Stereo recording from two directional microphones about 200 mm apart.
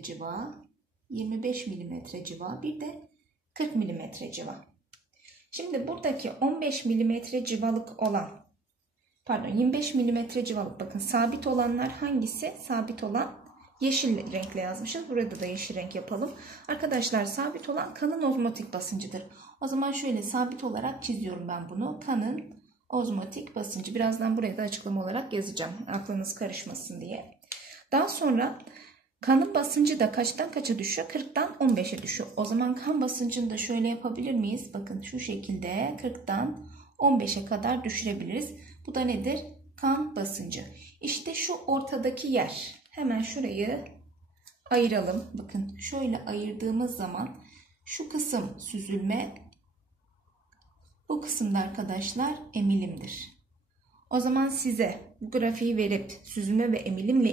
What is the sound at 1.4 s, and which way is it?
A woman's voice, 45° right (ahead or behind).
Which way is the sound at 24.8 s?
30° right (ahead or behind).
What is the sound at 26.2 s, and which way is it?
A woman's voice, 45° right (ahead or behind).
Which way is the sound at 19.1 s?
40° right (ahead or behind).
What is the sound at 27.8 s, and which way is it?
A woman's voice, 50° right (ahead or behind).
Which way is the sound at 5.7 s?
50° right (ahead or behind).